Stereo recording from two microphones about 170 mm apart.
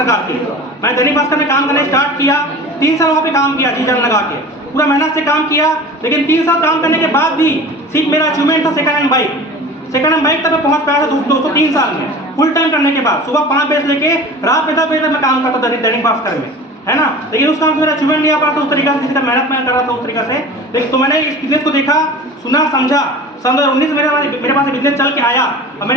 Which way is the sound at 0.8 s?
15° left (ahead or behind).